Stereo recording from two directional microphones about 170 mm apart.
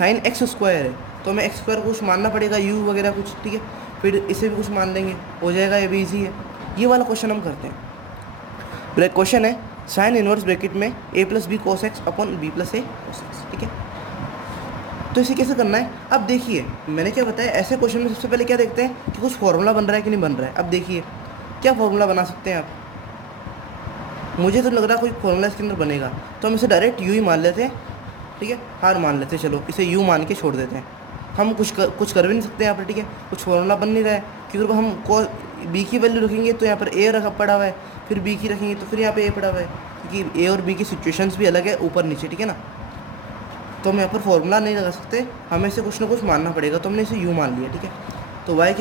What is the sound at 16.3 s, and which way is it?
A man's voice, 70° right (ahead or behind).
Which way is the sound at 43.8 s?
70° right (ahead or behind).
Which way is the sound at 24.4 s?
65° right (ahead or behind).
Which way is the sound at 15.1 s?
75° right (ahead or behind).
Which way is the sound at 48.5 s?
75° right (ahead or behind).